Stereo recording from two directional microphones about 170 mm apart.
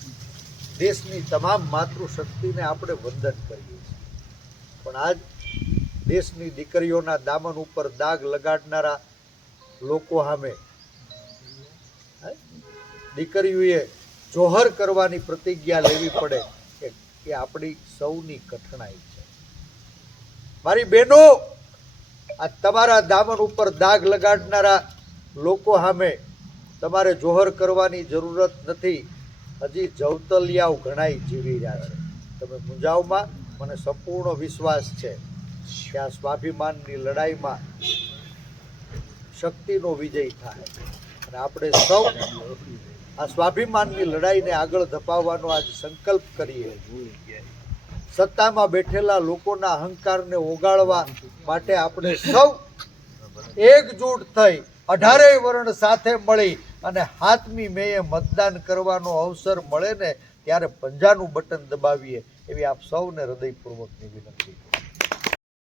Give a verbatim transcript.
દેશની તમામ માતૃશક્તિને આપણે વંદન કરીએ છીએ, પણ આજ દેશની દીકરીઓના દામન ઉપર દાગ લગાડનારા લોકો સામે દીકરીઓએ જોહર કરવાની પ્રતિજ્ઞા લેવી પડે કે આપણી સૌની કઠણાઈ છે. મારી બહેનો, આ તમારા દામન ઉપર દાગ લગાડનારા લોકો સામે તમારે જોહર કરવાની જરૂરત નથી. હજી જવતલિયાઓ ઘણાય જીવી રહ્યા છે. તમે મુંજાવમાં મને સંપૂર્ણ વિશ્વાસ છે કે આ સ્વાભિમાનની લડાઈમાં શક્તિનો વિજય થાય અને આપણે સૌ આ સ્વાભિમાનની લડાઈને આગળ ધપાવવાનો આજ સંકલ્પ કરીએ. સત્તામાં બેઠેલા લોકોના અહંકારને ઓગાળવા માટે આપણે સૌ એકજૂટ થઈ અઢારેય વર્ણ સાથે મળી અને સાતમી મેએ મતદાન કરવાનો અવસર મળે ને ત્યારે પંજાનું બટન દબાવીએ એવી આપ સૌને હૃદયપૂર્વકની વિનંતી.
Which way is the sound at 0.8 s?
Centre (ahead or behind).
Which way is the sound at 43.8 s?
Centre (ahead or behind).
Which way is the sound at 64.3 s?
50° left (ahead or behind).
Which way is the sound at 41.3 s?
Centre (ahead or behind).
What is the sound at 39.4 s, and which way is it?
A man's voice, centre (ahead or behind).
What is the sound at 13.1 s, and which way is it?
A man's voice, 5° right (ahead or behind).